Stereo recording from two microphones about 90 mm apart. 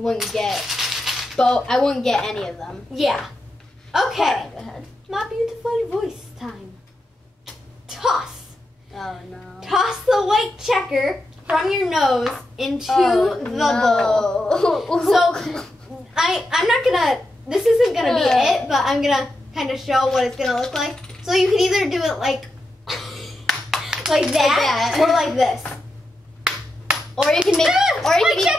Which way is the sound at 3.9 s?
5° right (ahead or behind).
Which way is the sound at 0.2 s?
Centre (ahead or behind).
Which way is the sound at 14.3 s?
10° left (ahead or behind).